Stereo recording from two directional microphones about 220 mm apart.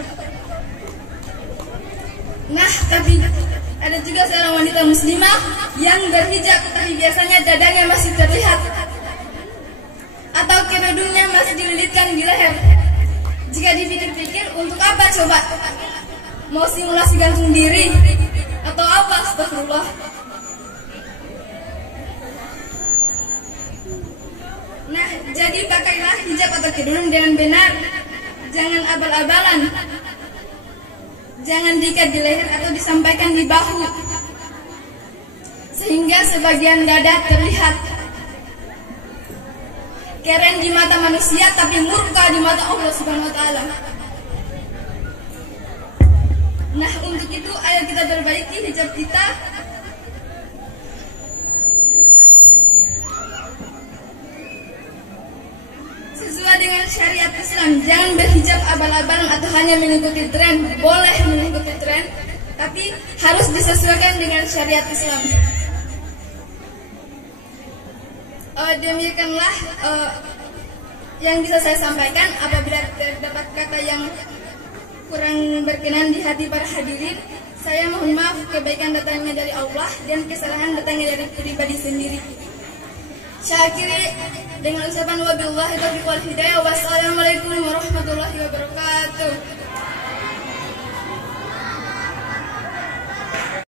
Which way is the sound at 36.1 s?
30° left (ahead or behind).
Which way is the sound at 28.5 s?
30° left (ahead or behind).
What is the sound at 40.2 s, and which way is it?
A woman's voice, 30° left (ahead or behind).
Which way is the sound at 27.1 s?
30° left (ahead or behind).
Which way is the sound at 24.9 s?
30° left (ahead or behind).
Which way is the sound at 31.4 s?
30° left (ahead or behind).